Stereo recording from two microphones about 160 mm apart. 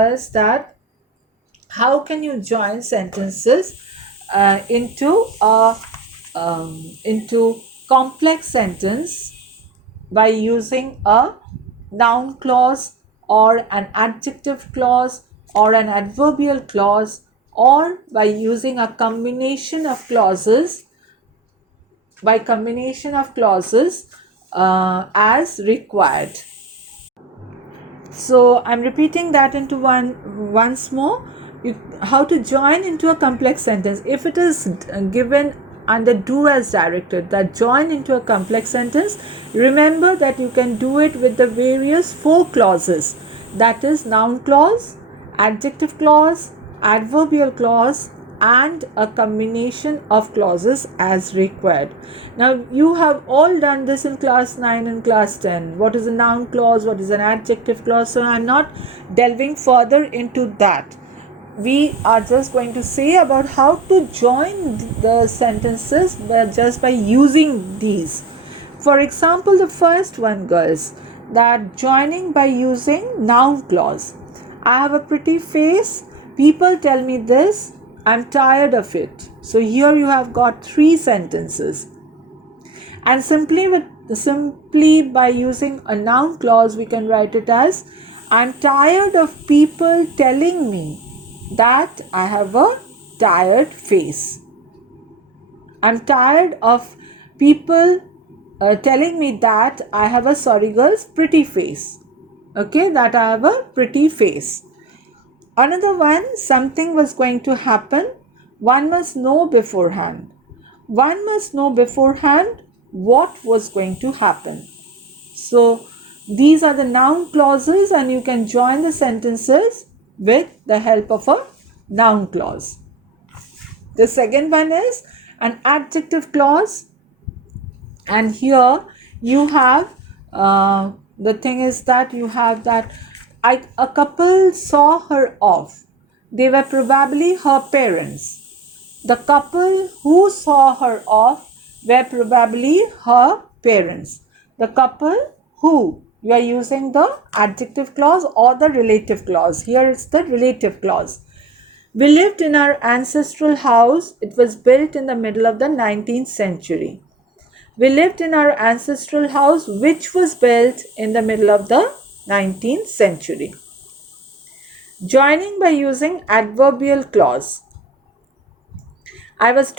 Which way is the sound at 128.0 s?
30° right (ahead or behind).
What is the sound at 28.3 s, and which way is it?
A woman's voice, 30° right (ahead or behind).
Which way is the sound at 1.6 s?
40° right (ahead or behind).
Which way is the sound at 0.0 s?
40° right (ahead or behind).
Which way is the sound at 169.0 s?
35° right (ahead or behind).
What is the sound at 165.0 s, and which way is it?
Speech, 30° right (ahead or behind).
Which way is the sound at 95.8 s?
30° right (ahead or behind).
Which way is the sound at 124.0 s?
35° right (ahead or behind).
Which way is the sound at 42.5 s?
30° right (ahead or behind).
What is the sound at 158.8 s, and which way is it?
Speech, 30° right (ahead or behind).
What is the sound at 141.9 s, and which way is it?
Speech, 35° right (ahead or behind).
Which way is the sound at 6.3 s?
35° right (ahead or behind).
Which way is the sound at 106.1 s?
35° right (ahead or behind).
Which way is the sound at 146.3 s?
30° right (ahead or behind).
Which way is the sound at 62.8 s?
45° right (ahead or behind).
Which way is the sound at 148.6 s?
40° right (ahead or behind).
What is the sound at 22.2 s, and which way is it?
A woman's voice, 35° right (ahead or behind).